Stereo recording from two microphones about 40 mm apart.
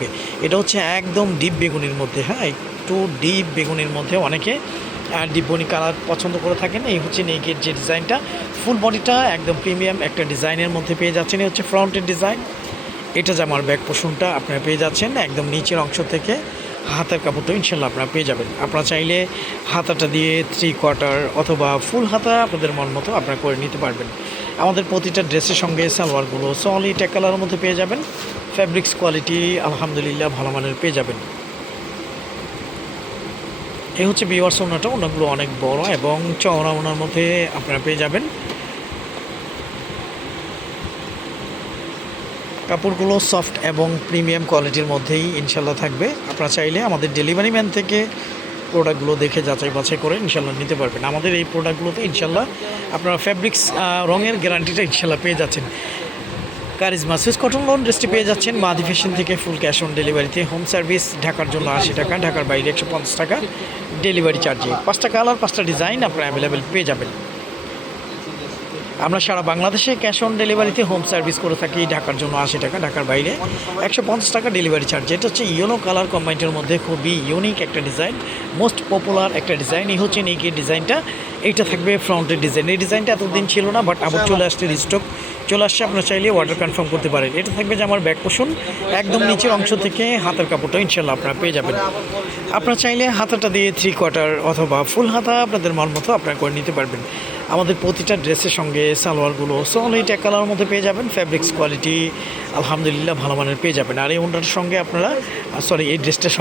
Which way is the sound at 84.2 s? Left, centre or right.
Left.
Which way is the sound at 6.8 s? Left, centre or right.
Left.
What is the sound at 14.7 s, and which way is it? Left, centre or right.
Speech, left.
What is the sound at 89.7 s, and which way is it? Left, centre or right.
A man's voice, left.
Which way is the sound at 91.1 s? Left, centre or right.
Centre.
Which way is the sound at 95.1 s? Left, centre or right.
Left.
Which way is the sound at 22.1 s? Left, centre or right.
Left.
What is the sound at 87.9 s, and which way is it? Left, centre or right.
Speech, left.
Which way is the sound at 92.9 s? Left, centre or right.
Left.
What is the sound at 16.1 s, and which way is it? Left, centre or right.
Speech, left.